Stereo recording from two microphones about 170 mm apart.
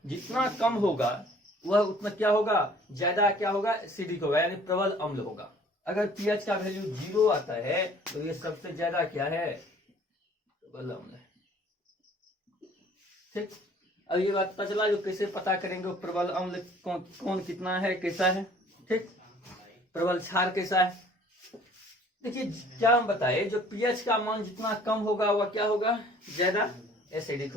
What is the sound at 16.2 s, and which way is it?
Speech, centre (ahead or behind).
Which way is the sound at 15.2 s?
15° left (ahead or behind).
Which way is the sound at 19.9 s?
15° left (ahead or behind).